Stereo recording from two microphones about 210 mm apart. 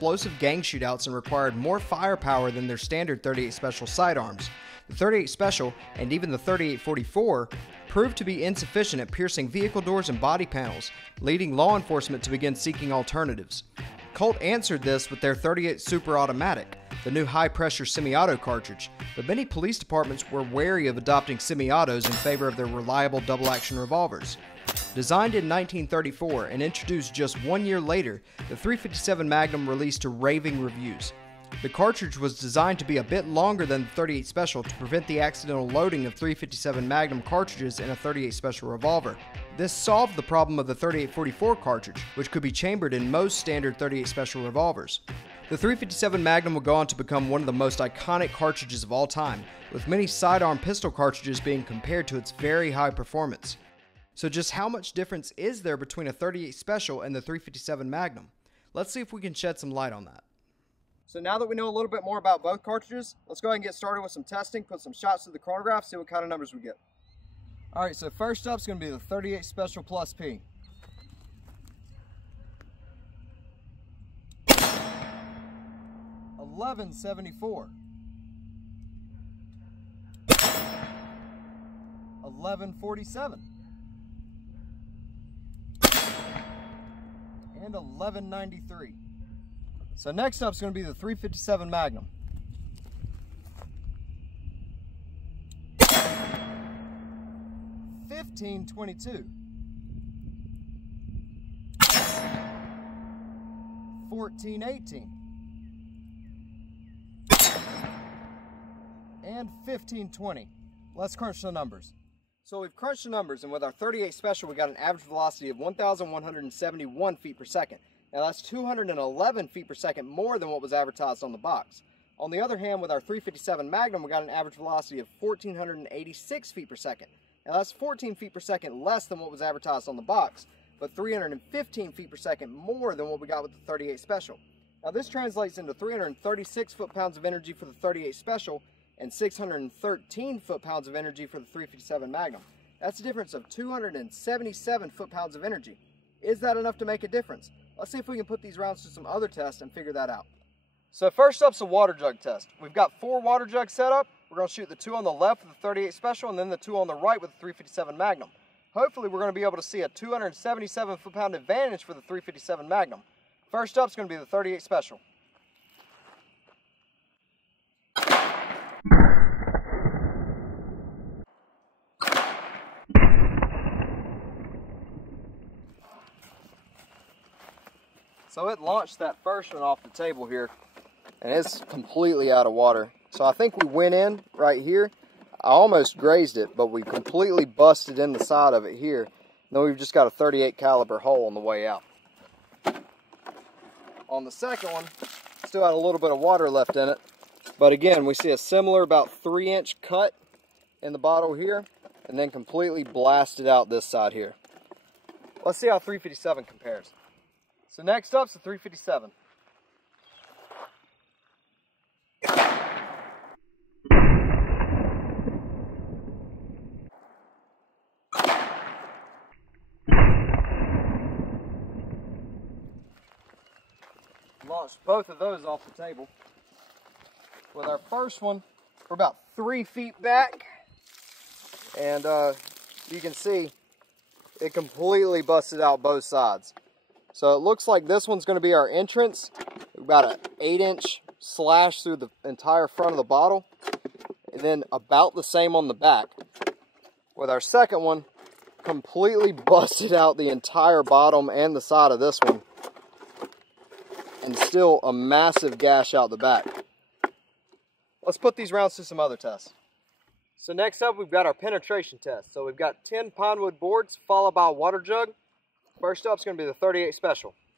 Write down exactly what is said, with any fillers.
explosive gang shootouts and required more firepower than their standard thirty-eight Special sidearms. The thirty-eight Special, and even the thirty-eight forty-four, proved to be insufficient at piercing vehicle doors and body panels, leading law enforcement to begin seeking alternatives. Colt answered this with their thirty-eight Super Automatic, the new high-pressure semi-auto cartridge, but many police departments were wary of adopting semi-autos in favor of their reliable double-action revolvers. Designed in nineteen thirty-four and introduced just one year later, the three fifty-seven Magnum released to raving reviews. The cartridge was designed to be a bit longer than the thirty-eight Special to prevent the accidental loading of three fifty-seven Magnum cartridges in a thirty-eight Special revolver. This solved the problem of the thirty-eight forty-four cartridge, which could be chambered in most standard thirty-eight Special revolvers. The three fifty-seven Magnum would go on to become one of the most iconic cartridges of all time, with many sidearm pistol cartridges being compared to its very high performance. So just how much difference is there between a thirty-eight Special and the three fifty-seven Magnum? Let's see if we can shed some light on that. So now that we know a little bit more about both cartridges, let's go ahead and get started with some testing, put some shots to the chronograph, see what kind of numbers we get. Alright, so first up is going to be the thirty-eight Special Plus P. eleven seventy-four. eleven forty-seven. And eleven ninety-three. So next up is going to be the three fifty-seven Magnum. fifteen twenty-two. fourteen eighteen. And fifteen twenty. Let's crunch the numbers. So we've crunched the numbers, and with our thirty-eight Special we got an average velocity of one thousand one hundred seventy-one feet per second. Now that's two hundred eleven feet per second more than what was advertised on the box. On the other hand, with our three fifty-seven Magnum we got an average velocity of one thousand four hundred eighty-six feet per second. Now that's fourteen feet per second less than what was advertised on the box, but three hundred fifteen feet per second more than what we got with the thirty-eight Special. Now this translates into three hundred thirty-six foot-pounds of energy for the thirty-eight Special and six hundred thirteen foot-pounds of energy for the three fifty-seven Magnum. That's a difference of two hundred seventy-seven foot-pounds of energy. Is that enough to make a difference? Let's see if we can put these rounds to some other tests and figure that out. So first up's a water jug test. We've got four water jugs set up. We're going to shoot the two on the left with the thirty-eight Special and then the two on the right with the three fifty-seven Magnum. Hopefully we're going to be able to see a two hundred seventy-seven foot-pound advantage for the three fifty-seven Magnum. First up's going to be the thirty-eight Special. So it launched that first one off the table here, and it's completely out of water. So I think we went in right here. I almost grazed it, but we completely busted in the side of it here. And then we've just got a thirty-eight caliber hole on the way out. On the second one, still had a little bit of water left in it. But again, we see a similar about three inch cut in the bottle here, and then completely blasted out this side here. Let's see how three fifty-seven compares. So next up's the three fifty-seven. Launched both of those off the table. With our first one, we're about three feet back, and uh, you can see it completely busted out both sides. So it looks like this one's going to be our entrance. About an eight inch slash through the entire front of the bottle, and then about the same on the back. With our second one, completely busted out the entire bottom and the side of this one, and still a massive gash out the back. Let's put these rounds to some other tests. So next up, we've got our penetration test. So we've got ten pine wood boards followed by a water jug. First up is going to be the thirty-eight Special.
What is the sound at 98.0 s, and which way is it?
Speech, 15° right (ahead or behind).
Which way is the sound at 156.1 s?
5° right (ahead or behind).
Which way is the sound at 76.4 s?
15° right (ahead or behind).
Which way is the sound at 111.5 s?
15° right (ahead or behind).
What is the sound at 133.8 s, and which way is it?
Speech, 20° left (ahead or behind).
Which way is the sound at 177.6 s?
10° right (ahead or behind).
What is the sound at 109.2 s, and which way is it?
Speech, 15° right (ahead or behind).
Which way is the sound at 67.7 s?
10° right (ahead or behind).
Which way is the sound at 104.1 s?
15° right (ahead or behind).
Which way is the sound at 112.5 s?
20° left (ahead or behind).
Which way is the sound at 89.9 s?
10° right (ahead or behind).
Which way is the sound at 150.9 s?
5° right (ahead or behind).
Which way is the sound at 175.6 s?
15° right (ahead or behind).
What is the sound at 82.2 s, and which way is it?
Speech, 15° right (ahead or behind).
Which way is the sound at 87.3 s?
10° right (ahead or behind).